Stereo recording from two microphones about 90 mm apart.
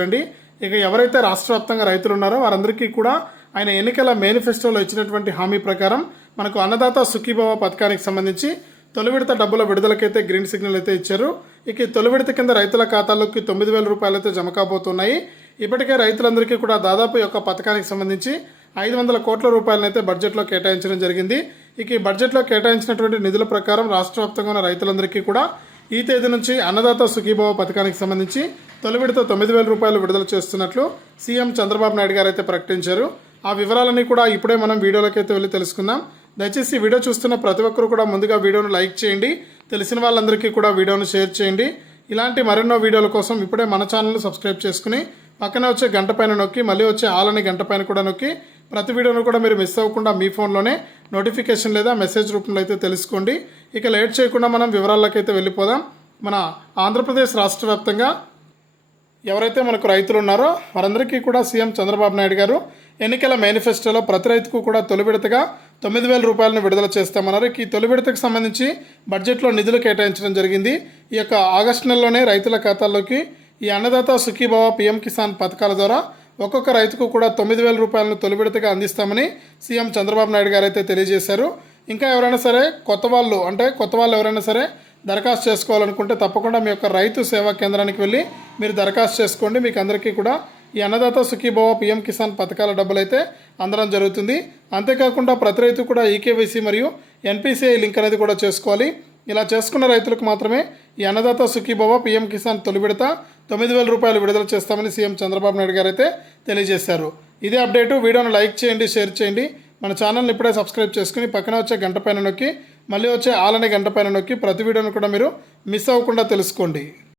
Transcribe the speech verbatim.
అండి. ఇక ఎవరైతే రాష్ట్ర వ్యాప్తంగా రైతులు ఉన్నారో వారందరికీ కూడా ఆయన ఎన్నికల మేనిఫెస్టోలో ఇచ్చినటువంటి హామీ ప్రకారం మనకు అన్నదాత సుఖీభవ పథకానికి సంబంధించి తొలి విడత డబ్బుల విడుదలకైతే గ్రీన్ సిగ్నల్ అయితే ఇచ్చారు. ఇక తొలి విడత కింద రైతుల ఖాతాల్లోకి తొమ్మిది వేల రూపాయలు అయితే జమ కాబోతున్నాయి. ఇప్పటికే రైతులందరికీ కూడా దాదాపు ఈ యొక్క పథకానికి సంబంధించి ఐదు వందల కోట్ల రూపాయలను అయితే బడ్జెట్లో కేటాయించడం జరిగింది. ఇక ఈ బడ్జెట్లో కేటాయించినటువంటి నిధుల ప్రకారం రాష్ట్ర వ్యాప్తంగా ఉన్న రైతులందరికీ కూడా ఈ తేదీ నుంచి అన్నదాత సుఖీభవ పథకానికి సంబంధించి తొలి విడత తొమ్మిది వేల రూపాయలు విడుదల చేస్తున్నట్లు సీఎం చంద్రబాబు నాయుడు గారు అయితే ప్రకటించారు. ఆ వివరాలన్నీ కూడా ఇప్పుడే మనం వీడియోలోకి అయితే వెళ్ళి తెలుసుకుందాం. దయచేసి వీడియో చూస్తున్న ప్రతి ఒక్కరు కూడా ముందుగా వీడియోను లైక్ చేయండి, తెలిసిన వాళ్ళందరికీ కూడా వీడియోను షేర్ చేయండి. ఇలాంటి మరెన్నో వీడియోల కోసం ఇప్పుడే మన ఛానల్ని సబ్స్క్రైబ్ చేసుకుని పక్కనే వచ్చే గంట పైన నొక్కి మళ్ళీ వచ్చే ఆల్ అనే గంట పైన కూడా నొక్కి ప్రతి వీడియోను కూడా మీరు మిస్ అవ్వకుండా మీ ఫోన్లోనే నోటిఫికేషన్ లేదా మెసేజ్ రూపంలో అయితే తెలుసుకోండి. ఇక లేట్ చేయకుండా మనం వివరాల్లోకి అయితే వెళ్ళిపోదాం. మన ఆంధ్రప్రదేశ్ రాష్ట్ర వ్యాప్తంగా ఎవరైతే మనకు రైతులు ఉన్నారో వారందరికీ కూడా సీఎం చంద్రబాబు నాయుడు గారు ఎన్నికల మేనిఫెస్టోలో ప్రతి రైతుకు కూడా తొలి విడతగా తొమ్మిది వేల రూపాయలను విడుదల చేస్తామన్నారు. ఈ తొలి విడతకు సంబంధించి బడ్జెట్లో నిధులు కేటాయించడం జరిగింది. ఈ యొక్క ఆగస్టు నెలలోనే రైతుల ఖాతాల్లోకి ఈ అన్నదాత సుఖీభవ పీఎం కిసాన్ పథకాల ద్వారా ఒక్కొక్క రైతుకు కూడా తొమ్మిది వేల రూపాయలను తొలి విడతగా అందిస్తామని సీఎం చంద్రబాబు నాయుడు గారు అయితే తెలియజేశారు. ఇంకా ఎవరైనా సరే కొత్త వాళ్ళు అంటే కొత్త వాళ్ళు ఎవరైనా సరే దరఖాస్తు చేసుకోవాలనుకుంటే తప్పకుండా మీ యొక్క రైతు సేవా కేంద్రానికి వెళ్ళి మీరు దరఖాస్తు చేసుకోండి. మీకు అందరికీ కూడా ఈ అన్నదాత సుఖీభవ పీఎం కిసాన్ పథకాల డబ్బులు అయితే అందడం జరుగుతుంది. అంతేకాకుండా ప్రతి రైతు కూడా ఈకేవైసీ మరియు ఎన్పిసిఐ లింక్ అనేది కూడా చేసుకోవాలి. ఇలా చేసుకున్న రైతులకు మాత్రమే ఈ అన్నదాత సుఖీభవ పీఎం కిసాన్ తొలి విడత తొమ్మిది వేల రూపాయలు విడుదల చేస్తామని సీఎం చంద్రబాబు నాయుడు గారు అయితే తెలియజేశారు. ఇదే అప్డేటు. వీడియోను లైక్ చేయండి, షేర్ చేయండి. మన ఛానల్ని ఇప్పుడే సబ్స్క్రైబ్ చేసుకుని పక్కన వచ్చే గంట పైన నొక్కి మళ్ళీ వచ్చే ఆల్ అనే గంట పైన నొక్కి ప్రతి వీడియోను కూడా మీరు మిస్ అవ్వకుండా తెలుసుకోండి.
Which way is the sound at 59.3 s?
15° right (ahead or behind).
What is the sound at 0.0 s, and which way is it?
Speech, 25° right (ahead or behind).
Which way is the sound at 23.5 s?
20° right (ahead or behind).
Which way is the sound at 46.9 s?
15° right (ahead or behind).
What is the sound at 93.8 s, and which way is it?
Speech, 10° right (ahead or behind).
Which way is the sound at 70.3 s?
10° right (ahead or behind).